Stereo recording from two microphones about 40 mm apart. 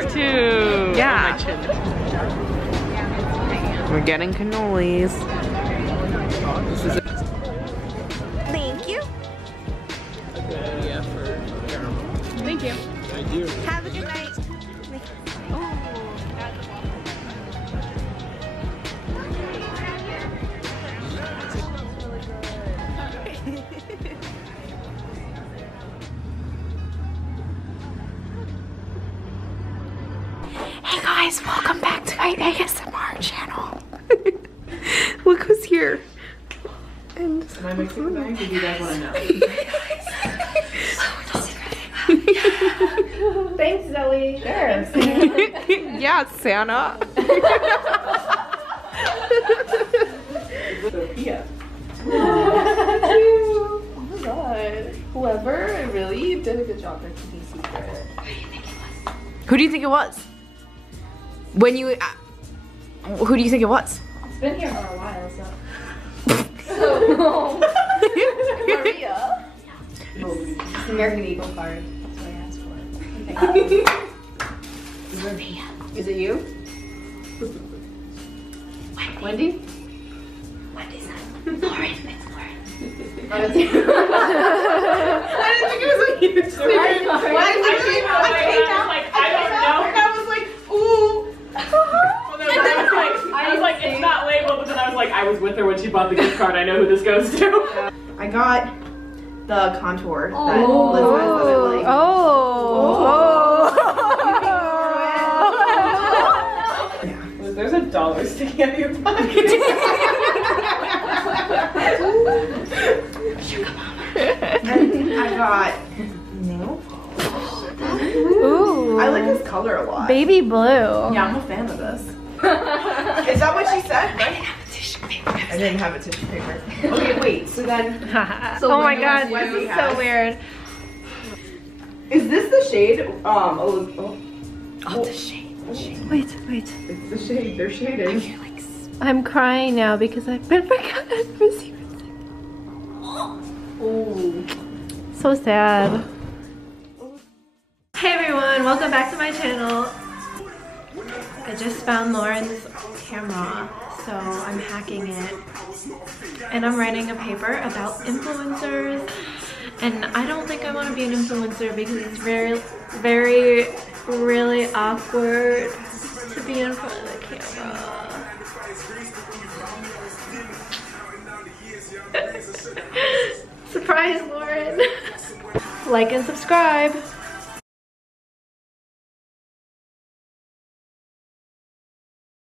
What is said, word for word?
Two. Yeah. We're getting cannolis. This is a Thank you. Yeah, for caramel. Thank you. Thank you. Have a good night. Oh. Hey guys, welcome back to my A S M R channel. Look who's here. And Can I make it back? Do you guys want to know? Thanks, Zoe. Sure. Yeah, Santa. Sophia. Oh my god. Whoever, really did a good job with the secret. Who do you think it was? When you, uh, who do you think it was? It's been here for a while, so. So, Maria. It's the American Eagle card. That's what I asked for. Maria. Is it you? Wendy? Wendy's not. Lauren. It's Lauren. I didn't think it was like you. I don't know. I was like, ooh. Well, no, I, was like, I was like, it's not labeled, but then I was like, I was with her when she bought the gift card. I know who this goes to. I got the contour oh. that Liz has that I like. Oh. Oh. Yeah. Liz, there's a dollar sticking out of your pocket. Sugar mama. And I got nail polish. Ooh. I like this color a lot. Baby blue. Yeah, I'm a fan of this. Is that what she said? Right? I didn't have a tissue paper. I didn't have a tissue paper. Okay, wait. So then. So oh my god, this is so weird. Is this the shade? Um. Oh. Oh, oh the shade. shade. Wait, wait. It's the shade. They're shading. You're like. I'm crying now because I've been forgotten for secret. Oh. So sad. Hey everyone, welcome back to my channel. I just found Lauren's camera, so I'm hacking it. And I'm writing a paper about influencers. And I don't think I want to be an influencer because it's very, very, really awkward to be in front of the camera. Surprise, Lauren. Like and subscribe.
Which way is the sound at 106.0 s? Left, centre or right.
Centre.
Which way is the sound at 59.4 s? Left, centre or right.
Centre.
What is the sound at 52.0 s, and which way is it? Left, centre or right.
Music, centre.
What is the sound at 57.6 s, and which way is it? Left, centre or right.
Music, centre.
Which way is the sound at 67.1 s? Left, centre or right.
Centre.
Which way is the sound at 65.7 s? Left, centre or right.
Centre.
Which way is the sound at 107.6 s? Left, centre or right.
Centre.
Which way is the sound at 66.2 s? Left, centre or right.
Centre.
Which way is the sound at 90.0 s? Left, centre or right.
Centre.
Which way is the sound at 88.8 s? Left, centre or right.
Centre.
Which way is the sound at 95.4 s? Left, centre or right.
Centre.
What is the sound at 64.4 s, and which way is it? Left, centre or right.
A woman's voice, centre.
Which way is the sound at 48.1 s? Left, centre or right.
Centre.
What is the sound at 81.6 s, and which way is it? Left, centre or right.
A woman's voice, right.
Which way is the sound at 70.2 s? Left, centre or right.
Centre.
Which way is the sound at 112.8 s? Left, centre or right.
Centre.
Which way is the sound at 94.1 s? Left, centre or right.
Left.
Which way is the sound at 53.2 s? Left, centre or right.
Centre.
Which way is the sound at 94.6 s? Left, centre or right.
Centre.